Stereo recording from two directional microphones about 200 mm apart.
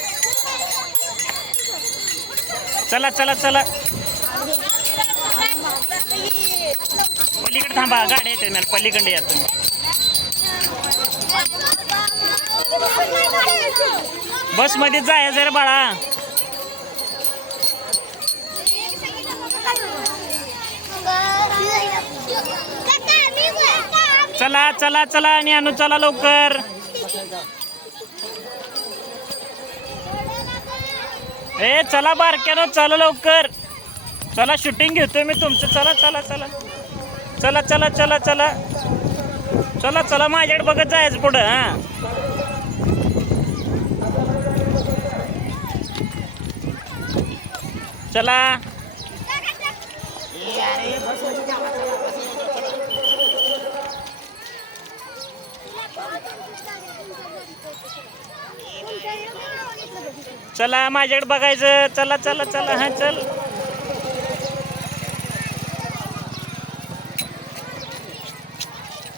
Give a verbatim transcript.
चला चला चला पलीकडे थांबा, गाड्या येते मॅम, पलीकडे या तुम्ही. बस मध्ये जाय जरा बाळा. चला चला चला आणि आणू चला लवकर. ए चला बारक्यानो, चला लवकर. चला शूटिंग घेतोय मी तुमचं. चला चला चला चला चला चला चला चला चला माझ्याकडे बघत जायचं पुढं. हा चला. चला माझ्याकडे बघायचं. चला चला चला. हा चल.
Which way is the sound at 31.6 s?
5° left (ahead or behind).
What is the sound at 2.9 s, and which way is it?
Speech, 5° left (ahead or behind).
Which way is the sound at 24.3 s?
5° left (ahead or behind).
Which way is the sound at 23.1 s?
40° left (ahead or behind).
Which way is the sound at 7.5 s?
10° left (ahead or behind).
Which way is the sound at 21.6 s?
40° left (ahead or behind).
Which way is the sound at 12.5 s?
25° left (ahead or behind).